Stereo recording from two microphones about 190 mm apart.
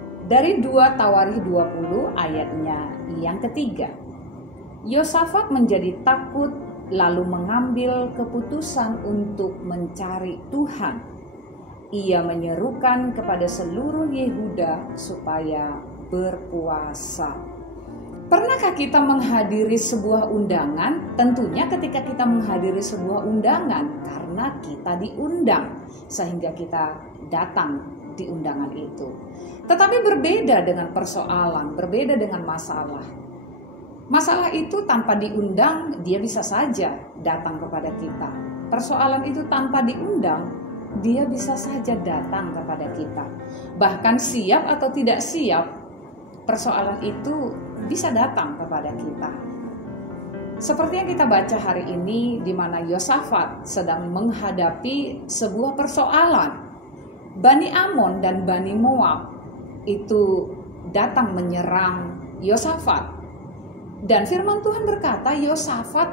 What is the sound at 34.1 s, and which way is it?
A woman's voice, 40° left (ahead or behind).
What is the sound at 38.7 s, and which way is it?
A woman's voice, 40° left (ahead or behind).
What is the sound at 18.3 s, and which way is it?
A woman's voice, 35° left (ahead or behind).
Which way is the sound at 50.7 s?
35° left (ahead or behind).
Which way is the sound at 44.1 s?
35° left (ahead or behind).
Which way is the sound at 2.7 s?
35° left (ahead or behind).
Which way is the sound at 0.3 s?
35° left (ahead or behind).